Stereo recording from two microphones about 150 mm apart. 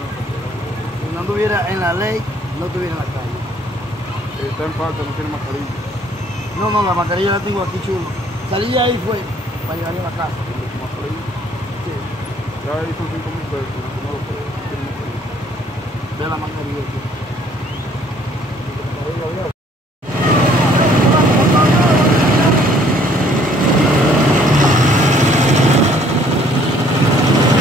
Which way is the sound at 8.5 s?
35° right (ahead or behind).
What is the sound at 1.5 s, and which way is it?
Speech, 15° right (ahead or behind).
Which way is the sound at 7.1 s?
35° right (ahead or behind).